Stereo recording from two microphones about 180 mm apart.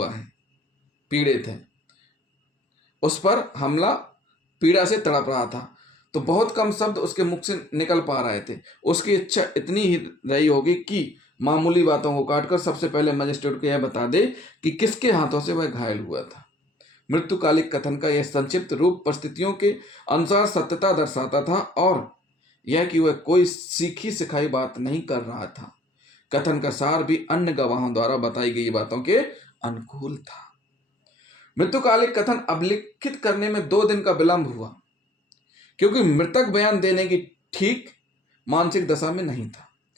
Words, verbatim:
है, पीड़ित है, उस पर हमला पीड़ा से तड़प रहा था, तो बहुत कम शब्द उसके मुख से निकल पा रहे थे। उसकी इच्छा इतनी ही रही होगी कि मामूली बातों को काटकर सबसे पहले मजिस्ट्रेट को यह बता दे कि किसके हाथों से वह घायल हुआ था। मृत्युकालिक कथन का यह संक्षिप्त रूप परिस्थितियों के अनुसार सत्यता दर्शाता था और यह कि वह कोई सीखी सिखाई बात नहीं कर रहा था। कथन का सार भी अन्य गवाहों द्वारा बताई गई बातों के अनुकूल था। मृत्युकालिक कथन अभिलिखित करने में दो दिन का विलंब हुआ, क्योंकि मृतक बयान देने की ठीक मानसिक दशा में नहीं था।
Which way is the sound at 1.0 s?
35° left (ahead or behind).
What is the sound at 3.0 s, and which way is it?
A man's voice, 30° left (ahead or behind).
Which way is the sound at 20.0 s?
30° left (ahead or behind).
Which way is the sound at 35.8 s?
35° left (ahead or behind).